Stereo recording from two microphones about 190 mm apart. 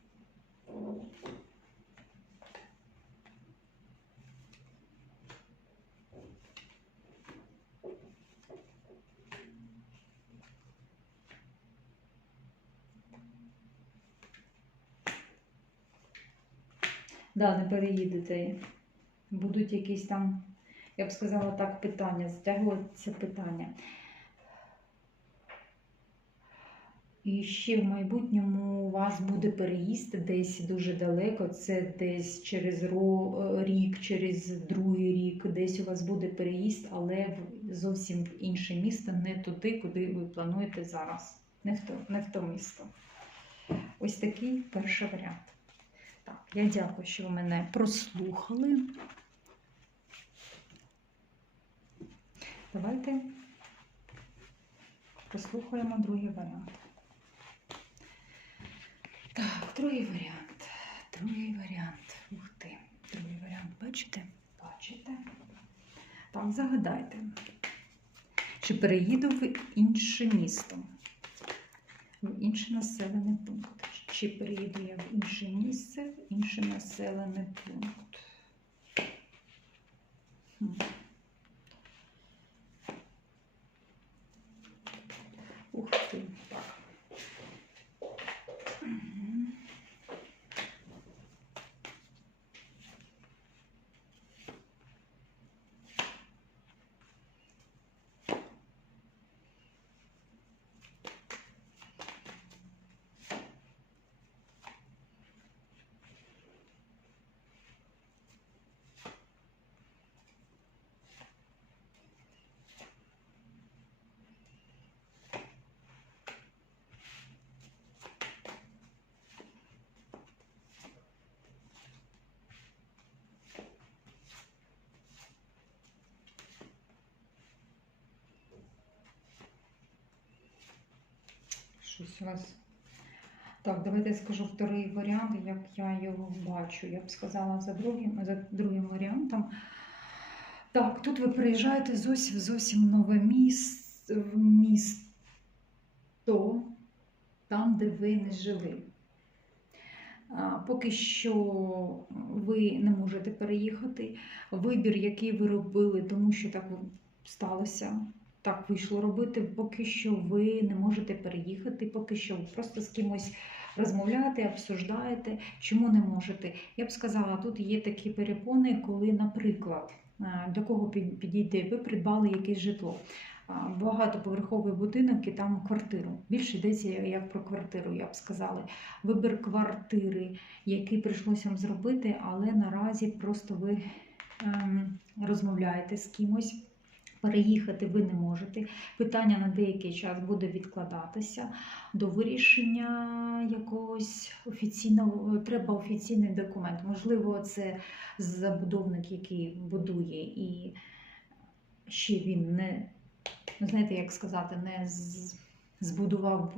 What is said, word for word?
Да, не переїдете. Будуть якісь там, я б сказала так, питання, затягуються питання. І ще в майбутньому у вас буде переїзд десь дуже далеко, це десь через рік, через другий рік, десь у вас буде переїзд, але в зовсім в інше місто, не туди, куди ви плануєте зараз, не в то, не в то місто. Ось такий перший варіант. Так, я дякую, що ви мене прослухали. Давайте послухаємо другий варіант. Так, другий варіант. Другий варіант. Ух ти, другий варіант. Бачите? Бачите? Так, загадайте. Чи переїду в інше місто? В інше населений пункт. Чи переїду я в інше місце, в інший населений пункт? Хм. Ух ти, так. Щось у вас. Так, давайте я скажу вторий варіант, як я його бачу. Я б сказала за другим, за другим варіантом. Так, тут ви приїжджаєте зовсім зовсім нове місто, місто, там, де ви не жили. Поки що ви не можете переїхати. Вибір, який ви робили, тому що так сталося, так вийшло робити, поки що ви не можете переїхати, поки що ви просто з кимось розмовляєте, обсуждаєте, чому не можете. Я б сказала, тут є такі перепони, коли, наприклад, до кого підійде, ви придбали якесь житло, багатоповерховий будинок і там квартиру. Більше йдеться як про квартиру, я б сказала. Вибір квартири, який прийшлося вам зробити, але наразі просто ви ем, розмовляєте з кимось. Переїхати ви не можете. Питання на деякий час буде відкладатися до вирішення якогось офіційного, треба офіційний документ. Можливо, це забудовник, який будує, і ще він не, знаєте, як сказати, не збудував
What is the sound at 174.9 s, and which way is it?
Speech, 50° right (ahead or behind).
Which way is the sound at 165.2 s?
50° right (ahead or behind).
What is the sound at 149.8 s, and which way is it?
Speech, 55° right (ahead or behind).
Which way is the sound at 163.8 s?
40° right (ahead or behind).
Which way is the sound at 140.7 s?
60° right (ahead or behind).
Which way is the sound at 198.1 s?
55° right (ahead or behind).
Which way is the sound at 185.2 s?
50° right (ahead or behind).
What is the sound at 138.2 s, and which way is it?
Speech, 45° right (ahead or behind).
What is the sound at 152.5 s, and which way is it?
Speech, 50° right (ahead or behind).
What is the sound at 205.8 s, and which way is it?
Speech, 50° right (ahead or behind).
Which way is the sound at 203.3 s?
45° right (ahead or behind).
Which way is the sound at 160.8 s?
50° right (ahead or behind).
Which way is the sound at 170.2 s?
55° right (ahead or behind).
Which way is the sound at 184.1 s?
15° right (ahead or behind).